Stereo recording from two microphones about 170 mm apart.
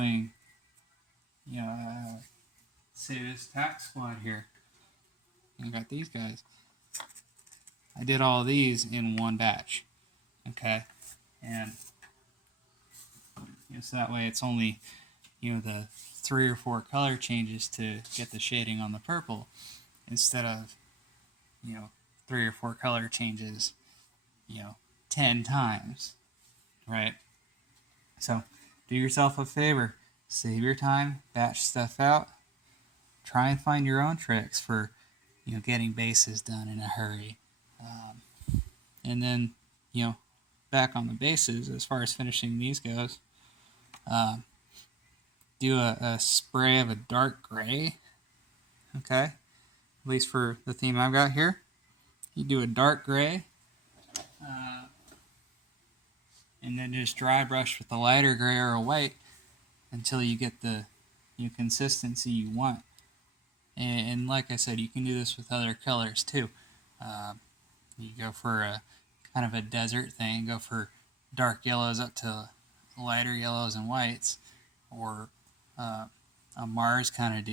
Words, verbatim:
Yeah, Serious Tax Squad here. I got these guys. I did all these in one batch. Okay, and you know, so that way it's only, you know, the three or four color changes to get the shading on the purple, instead of, you know, three or four color changes, you know, ten times, right? So do yourself a favor, save your time, batch stuff out, try and find your own tricks for, you know, getting bases done in a hurry. Um, and then, you know, back on the bases, as far as finishing these goes, uh, do a, a spray of a dark gray, okay, at least for the theme I've got here. You do a dark gray, uh, and then just dry brush with a lighter gray or a white until you get the, you know, consistency you want. And, and like I said, you can do this with other colors too. Uh, you go for a kind of a desert thing, go for dark yellows up to lighter yellows and whites, or uh, a Mars kind of deal.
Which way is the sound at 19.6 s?
25° right (ahead or behind).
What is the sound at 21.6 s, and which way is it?
Speech, 15° right (ahead or behind).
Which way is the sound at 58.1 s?
25° right (ahead or behind).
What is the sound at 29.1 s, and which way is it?
Speech, 40° right (ahead or behind).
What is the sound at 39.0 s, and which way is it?
Speech, 35° right (ahead or behind).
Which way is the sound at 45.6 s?
35° right (ahead or behind).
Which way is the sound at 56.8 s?
45° right (ahead or behind).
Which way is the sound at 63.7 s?
30° right (ahead or behind).